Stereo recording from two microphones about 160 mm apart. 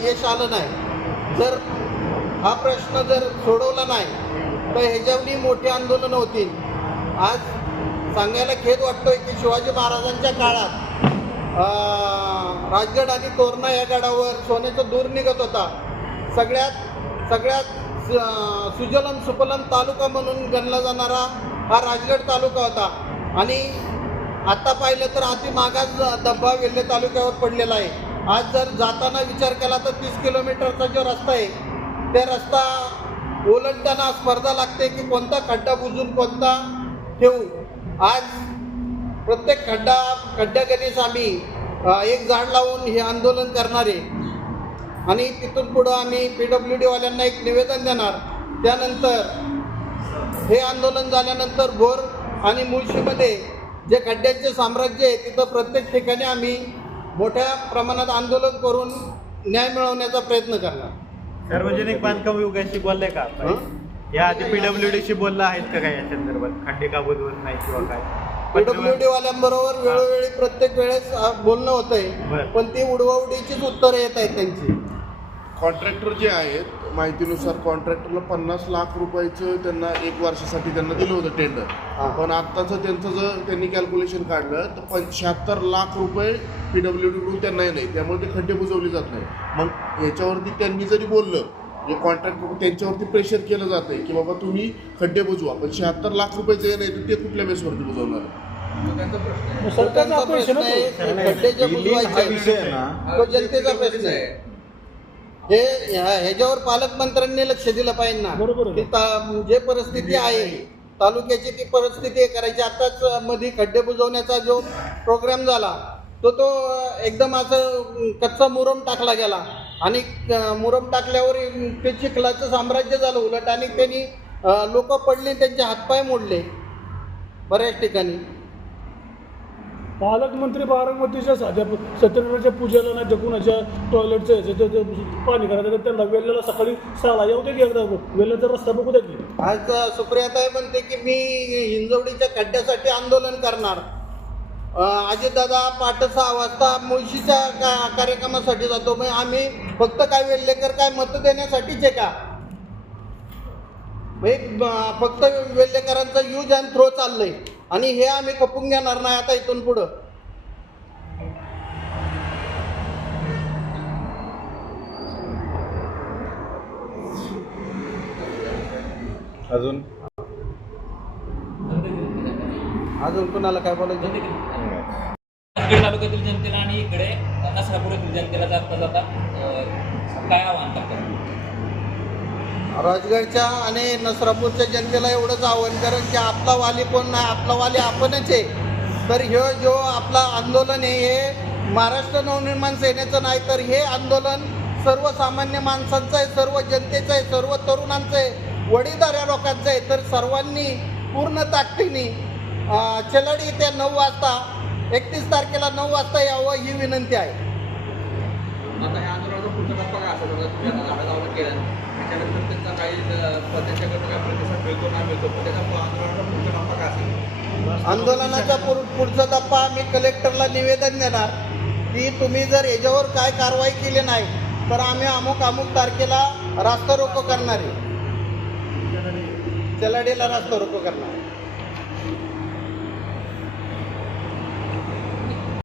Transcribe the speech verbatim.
यश आलं नाही, जर हा प्रश्न जर सोडवला नाही तर ह्याच्यावरही मोठी आंदोलनं होतील. आज सांगायला खेद वाटतोय की शिवाजी महाराजांच्या काळात राजगड आणि तोरणा या गडावर सोन्याचं दूर निघत होता. सगळ्यात सगळ्यात सुजलम सुफलम तालुका म्हणून गणला जाणारा हा राजगड तालुका होता. आणि आता पाहिलं तर अति मागास डब्बा वेल्हे तालुक्यावर पडलेला आहे. आज जर जाताना विचार केला तर तीस किलोमीटरचा जो रस्ता आहे त्या रस्ता ओलांडताना स्पर्धा लागते की कोणता खड्डा बुजून कोणता ठेवू. आज प्रत्येक खड्डा खड्ड्याकडेच आम्ही एक झाड लावून हे आंदोलन करणार आहे. आणि तिथून पुढं आम्ही पी डब्ल्यू डीवाल्यांना एक निवेदन देणार. त्यानंतर हे आंदोलन झाल्यानंतर भोर आणि मुळशीमध्ये जे खड्ड्यांचे साम्राज्य आहे तिथं प्रत्येक ठिकाणी आम्ही मोठ्या प्रमाणात आंदोलन करून न्याय मिळवण्याचा प्रयत्न करणार. सार्वजनिक बांधकाम विभागाशी बोलले का या आधी पी डब्ल्यू डीशी बोलला आहेत का काय या संदर्भात, खड्डे का बुजवत नाही किंवा काय? पी डब्ल्यू डी वाल्यांबरोबर वेळोवेळी प्रत्येक वेळेस बोलणं होत आहे, पण ती उडवाउडीचीच उत्तरं येत आहेत त्यांची. कॉन्ट्रॅक्टर जे आहेत माहितीनुसार कॉन्ट्रॅक्टरला पन्नास लाख रुपयाचं त्यांना एक वर्षासाठी त्यांना दिलं होतं टेंडर, पण आत्ताचं त्यांचं जर त्यांनी कॅल्क्युलेशन काढलं तर पंच्याहत्तर लाख रुपये पी डब्ल्यू डीकडून त्यांना नाही, त्यामुळे ते खड्डे बुजवले जात नाही. मग याच्यावरती त्यांनी जरी बोललं जे कॉन्ट्रॅक्टर त्यांच्यावरती प्रेशर केलं जातं आहे की बाबा तुम्ही खड्डे बुजवा, पण शहात्तर लाख रुपये नाही तर ते कुठल्या बेसवरती बुजवणार? सरकारचा प्रश्न आहे, खड्डे जे बुजवायचे तो जनतेचा प्रश्न आहे. हे ह्याच्यावर पालकमंत्र्यांनी लक्ष दिलं पाहिजे ना. की जे परिस्थिती आहे तालुक्याची ती परिस्थिती करायची. आताच मध्ये खड्डे बुजवण्याचा जो प्रोग्राम झाला तो तो एकदम असं कच्चा मुरम टाकला गेला आणि मुरम टाकल्यावर ते चिखलाचं साम्राज्य झालं उलट आणि त्यांनी लोक पडली, त्यांचे हातपाय मोडले बऱ्याच ठिकाणी. पालकमंत्री बारामतीच्या साध्या सत्यनारायणाच्या पूजेला नाही तर कुणाच्या टॉयलेटचं ह्याचं पाणी करायचं त्यांना वेल्ल्याला सकाळी सहाला येऊ दे की एकदा वेल्ल्याचा रस्ता बघू द्या की. आज सुप्रियाताई म्हणते की मी हिंजवडीच्या खड्ड्यासाठी आंदोलन करणार. अजितदादा पहाटे सहा वाजता मुळशीच्या का कार्यक्रमासाठी जातो. मग आम्ही फक्त काय वेल्हेकर काय मत देण्यासाठीच आहे का? फक्त वेल्हेकरांचा यूज अँड थ्रो चाललंय आणि हे आम्ही खपून घेणार नाही आता इथून पुढं. अजून अजून कोणाला काय बोलायचं? तालुक्यातील जनतेला आणि इकडे नसरापुरातील जनतेला जाता जाता काय आव्हान करतात? राजगडच्या आणि नसरापूरच्या जनतेला एवढंच आव्हान करेन की आपला वाली कोण नाही, आपला वाली आपणच आहे. तर हे जो आपला आंदोलन आहे हे महाराष्ट्र नवनिर्माण सेनेचं नाही तर हे आंदोलन सर्वसामान्य माणसांचं आहे, सर्व जनतेचं आहे, सर्व तरुणांचं आहे, वडीलधाऱ्या लोकांचं आहे. तर सर्वांनी पूर्ण ताकदीने चलडी ते नऊ वाजता एकतीस तारखेला नऊ वाजता यावं ही विनंती आहे. आता हे आंदोलनाचा पुढचा टप्पा काय असेल? तुम्ही आता झाडं लावणं केलं त्याच्यानंतर त्यांचा काही त्यांच्याकडून काय प्रतिसाद मिळतो नाही मिळतो, पण त्याचा आंदोलनाचा पुढचा टप्पा काय असेल? आंदोलनाचा पुढचा टप्पा आम्ही कलेक्टरला निवेदन देणार की तुम्ही जर याच्यावर काय कारवाई केली नाही तर आम्ही अमुक अमुक तारखेला रास्ता रोको करणार आहे, चलाडीला रास्ता रोको करणार.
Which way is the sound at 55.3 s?
10° right (ahead or behind).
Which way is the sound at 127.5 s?
10° right (ahead or behind).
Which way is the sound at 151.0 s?
15° right (ahead or behind).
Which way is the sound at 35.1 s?
10° right (ahead or behind).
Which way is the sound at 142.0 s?
55° right (ahead or behind).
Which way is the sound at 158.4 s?
15° right (ahead or behind).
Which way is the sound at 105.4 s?
45° right (ahead or behind).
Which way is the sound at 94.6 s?
35° right (ahead or behind).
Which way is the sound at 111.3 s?
15° right (ahead or behind).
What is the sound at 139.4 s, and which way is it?
Music, 50° right (ahead or behind).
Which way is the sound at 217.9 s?
20° right (ahead or behind).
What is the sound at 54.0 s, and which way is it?
A man's voice, 40° right (ahead or behind).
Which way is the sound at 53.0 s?
10° right (ahead or behind).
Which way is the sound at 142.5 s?
55° right (ahead or behind).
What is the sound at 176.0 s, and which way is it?
Speech, 70° right (ahead or behind).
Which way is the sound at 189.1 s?
10° right (ahead or behind).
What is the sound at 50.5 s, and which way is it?
A man's voice, 10° right (ahead or behind).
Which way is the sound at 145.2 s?
55° right (ahead or behind).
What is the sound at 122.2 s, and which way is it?
A man's voice, 15° right (ahead or behind).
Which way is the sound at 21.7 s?
15° right (ahead or behind).